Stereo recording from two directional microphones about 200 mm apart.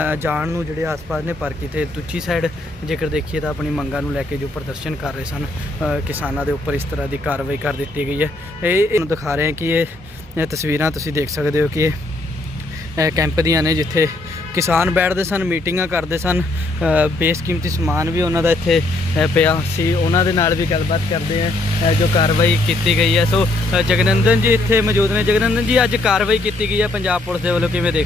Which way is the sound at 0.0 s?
10° right (ahead or behind).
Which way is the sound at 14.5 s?
15° right (ahead or behind).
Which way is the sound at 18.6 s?
Centre (ahead or behind).